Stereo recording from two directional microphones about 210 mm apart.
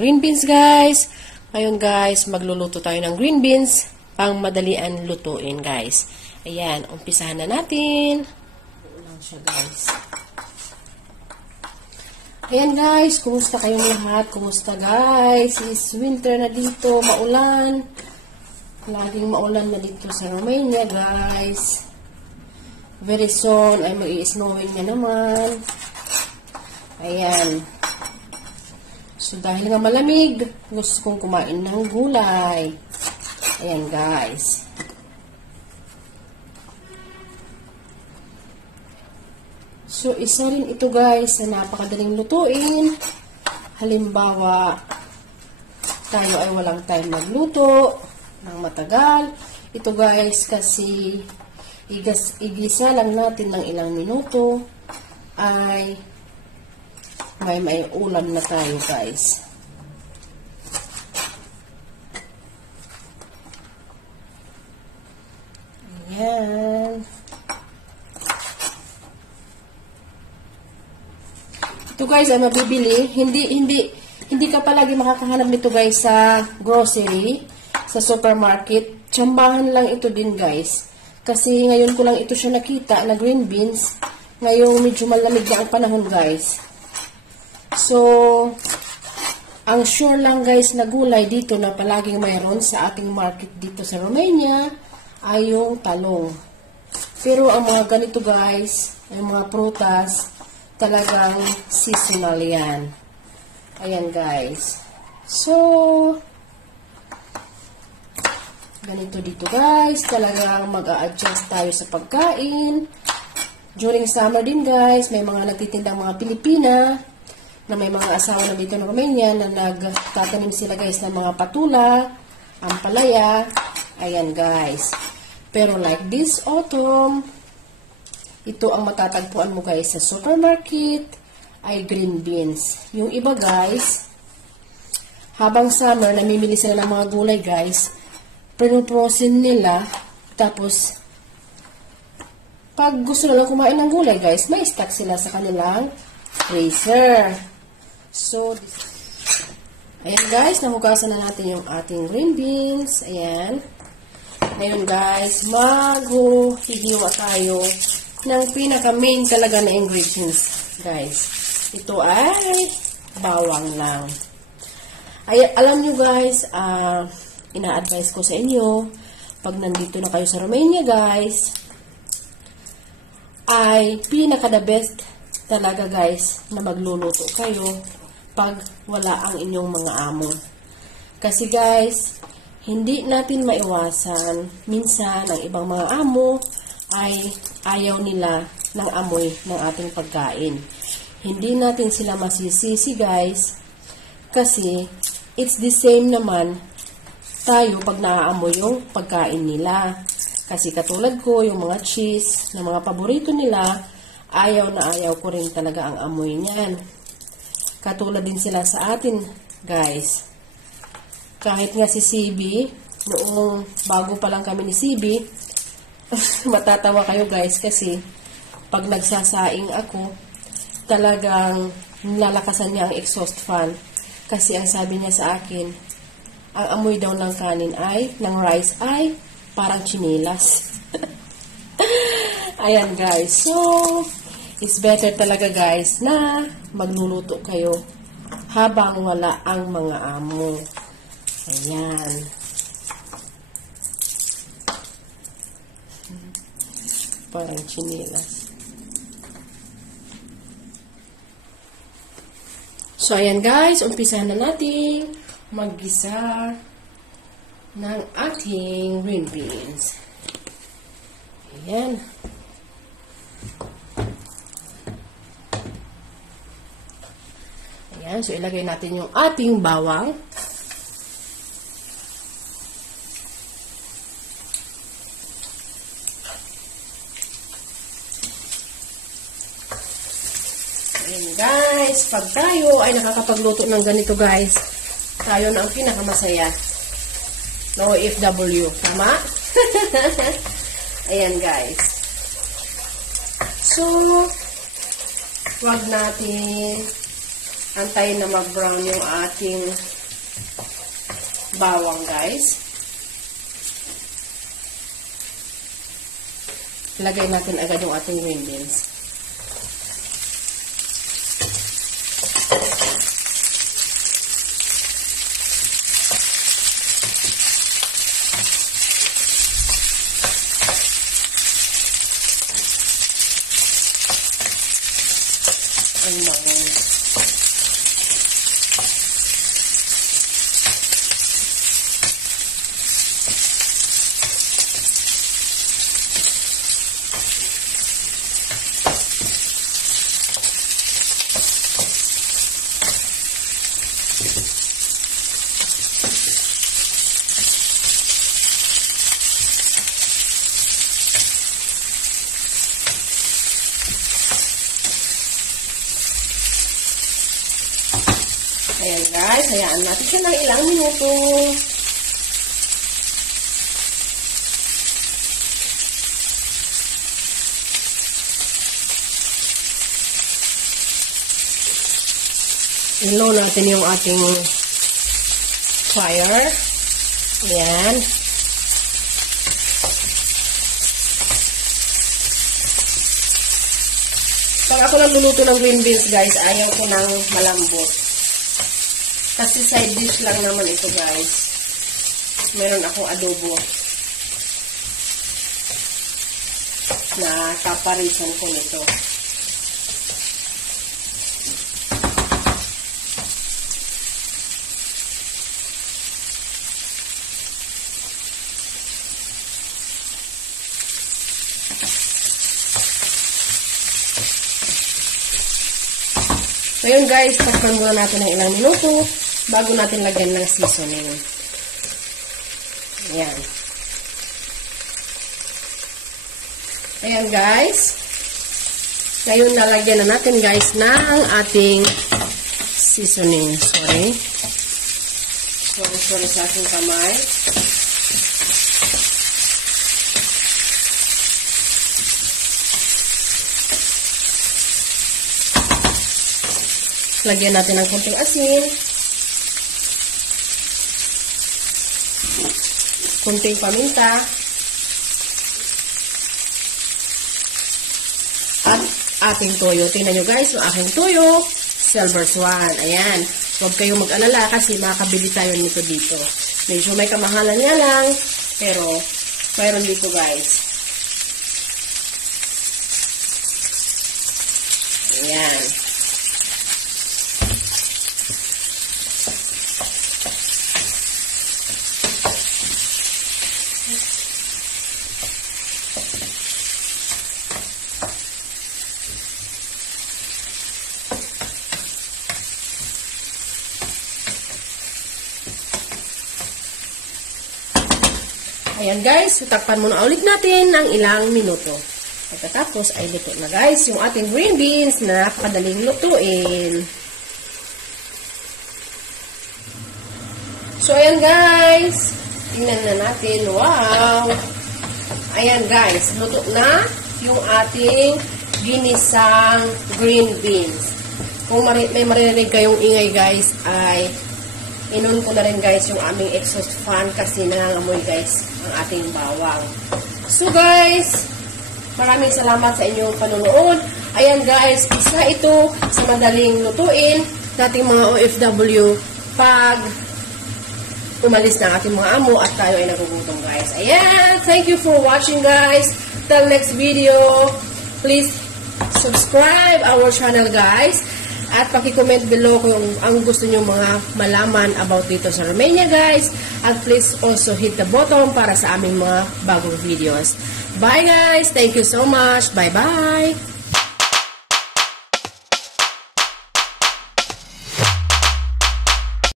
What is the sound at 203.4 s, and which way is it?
A woman's voice, 30° right (ahead or behind).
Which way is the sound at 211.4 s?
30° right (ahead or behind).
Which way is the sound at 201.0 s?
30° right (ahead or behind).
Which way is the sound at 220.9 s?
30° right (ahead or behind).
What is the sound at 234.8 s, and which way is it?
A woman's voice, 35° right (ahead or behind).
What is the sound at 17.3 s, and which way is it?
A woman's voice, 45° right (ahead or behind).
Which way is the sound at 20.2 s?
45° right (ahead or behind).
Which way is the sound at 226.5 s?
30° right (ahead or behind).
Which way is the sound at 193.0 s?
35° right (ahead or behind).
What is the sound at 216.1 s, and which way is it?
A woman's voice, 30° right (ahead or behind).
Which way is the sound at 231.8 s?
30° right (ahead or behind).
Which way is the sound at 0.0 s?
Centre (ahead or behind).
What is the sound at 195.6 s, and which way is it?
A woman's voice, 30° right (ahead or behind).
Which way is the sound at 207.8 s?
30° right (ahead or behind).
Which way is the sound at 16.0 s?
40° right (ahead or behind).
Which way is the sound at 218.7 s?
30° right (ahead or behind).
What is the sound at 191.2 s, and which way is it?
A woman's voice, 30° right (ahead or behind).